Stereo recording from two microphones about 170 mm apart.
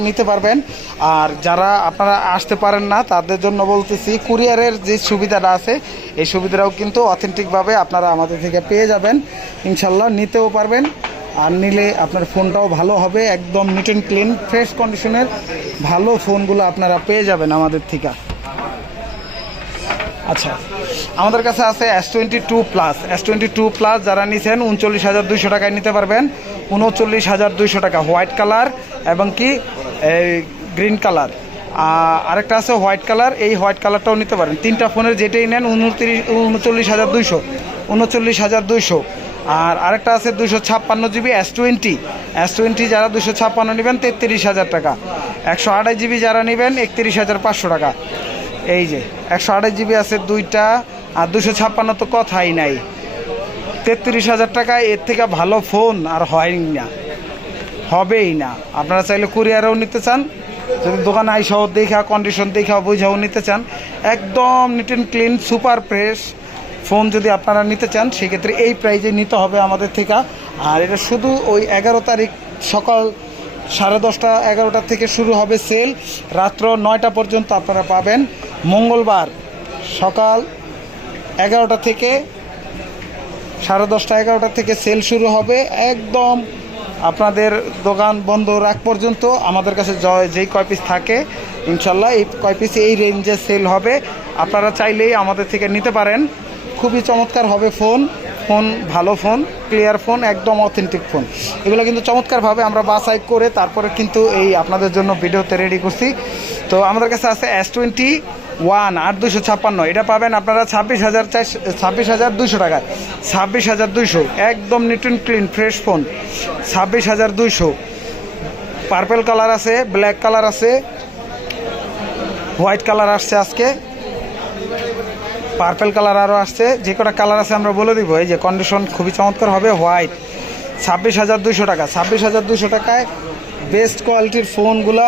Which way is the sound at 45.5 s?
10° right (ahead or behind).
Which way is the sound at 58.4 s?
5° left (ahead or behind).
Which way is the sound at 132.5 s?
45° right (ahead or behind).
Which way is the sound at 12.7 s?
90° right.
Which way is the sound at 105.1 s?
10° left (ahead or behind).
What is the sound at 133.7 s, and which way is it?
Speech, 75° right (ahead or behind).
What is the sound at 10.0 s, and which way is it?
Speech, 80° right.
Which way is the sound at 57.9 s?
10° right (ahead or behind).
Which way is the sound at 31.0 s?
30° left (ahead or behind).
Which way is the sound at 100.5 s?
35° right (ahead or behind).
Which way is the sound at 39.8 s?
15° right (ahead or behind).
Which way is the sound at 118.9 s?
5° right (ahead or behind).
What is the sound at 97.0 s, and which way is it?
Speech, 60° right (ahead or behind).